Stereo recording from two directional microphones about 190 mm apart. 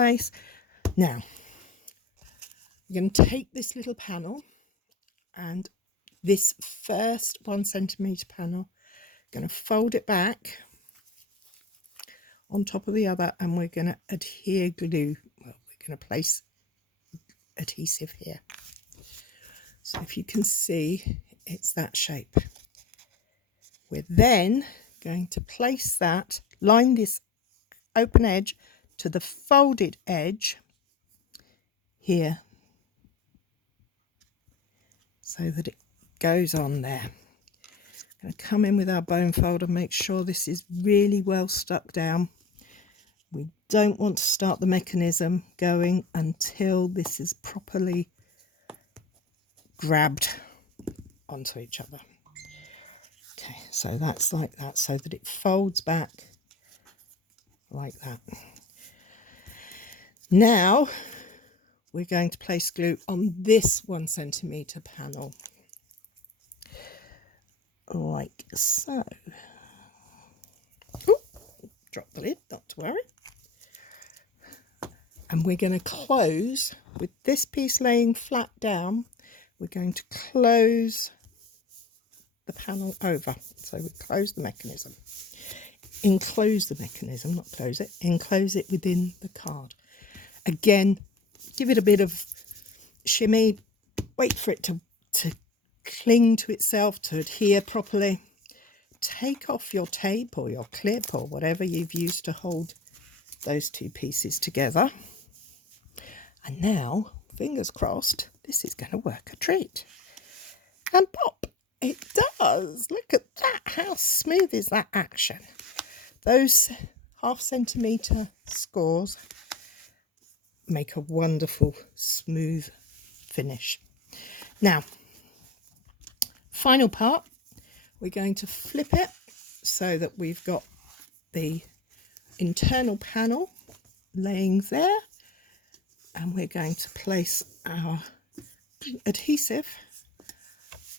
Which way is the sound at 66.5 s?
55° left (ahead or behind).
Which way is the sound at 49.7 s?
50° left (ahead or behind).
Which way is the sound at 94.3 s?
35° left (ahead or behind).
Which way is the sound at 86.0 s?
40° left (ahead or behind).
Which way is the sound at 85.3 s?
40° left (ahead or behind).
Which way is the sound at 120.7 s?
45° left (ahead or behind).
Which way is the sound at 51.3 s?
45° left (ahead or behind).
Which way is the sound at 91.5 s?
50° left (ahead or behind).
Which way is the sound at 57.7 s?
45° left (ahead or behind).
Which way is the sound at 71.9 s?
50° left (ahead or behind).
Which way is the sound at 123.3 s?
45° left (ahead or behind).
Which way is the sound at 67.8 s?
40° left (ahead or behind).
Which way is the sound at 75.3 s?
45° left (ahead or behind).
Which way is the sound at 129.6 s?
45° left (ahead or behind).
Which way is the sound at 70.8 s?
50° left (ahead or behind).